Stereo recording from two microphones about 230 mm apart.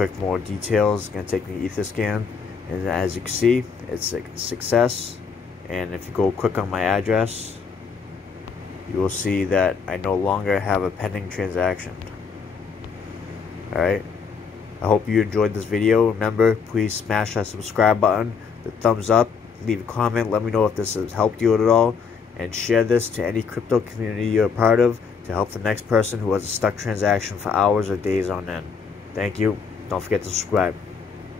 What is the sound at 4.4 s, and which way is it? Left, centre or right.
Speech, right.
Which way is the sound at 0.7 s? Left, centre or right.
Centre.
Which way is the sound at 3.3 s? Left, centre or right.
Centre.